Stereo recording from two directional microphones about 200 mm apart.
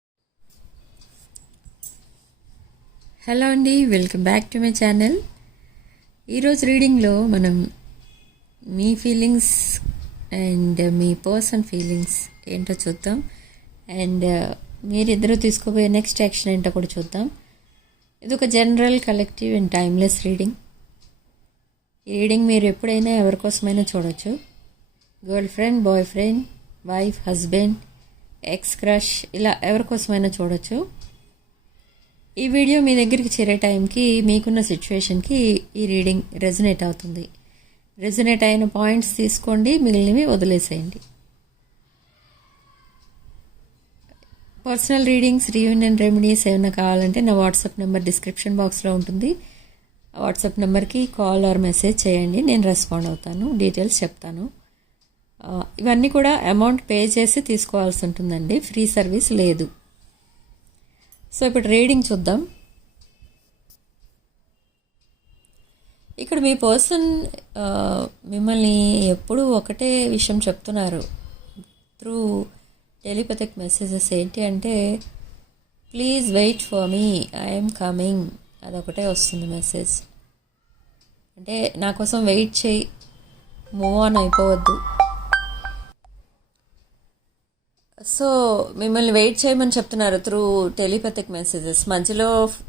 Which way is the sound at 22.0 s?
40° right (ahead or behind).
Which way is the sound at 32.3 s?
40° right (ahead or behind).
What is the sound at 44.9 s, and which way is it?
Speech, 40° right (ahead or behind).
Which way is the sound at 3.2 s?
50° right (ahead or behind).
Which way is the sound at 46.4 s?
40° right (ahead or behind).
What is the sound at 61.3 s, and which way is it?
Speech, 30° right (ahead or behind).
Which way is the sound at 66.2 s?
30° right (ahead or behind).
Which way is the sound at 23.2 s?
40° right (ahead or behind).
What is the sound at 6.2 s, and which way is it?
Speech, 50° right (ahead or behind).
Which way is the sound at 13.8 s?
40° right (ahead or behind).